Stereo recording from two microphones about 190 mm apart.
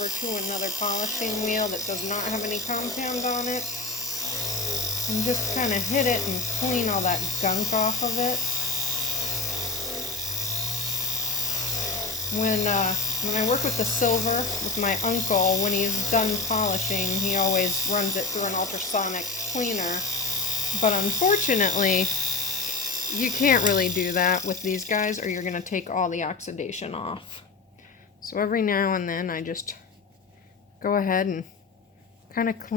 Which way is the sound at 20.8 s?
40° left (ahead or behind).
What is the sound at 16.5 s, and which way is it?
Speech, 40° left (ahead or behind).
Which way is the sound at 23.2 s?
45° left (ahead or behind).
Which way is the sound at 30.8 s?
45° left (ahead or behind).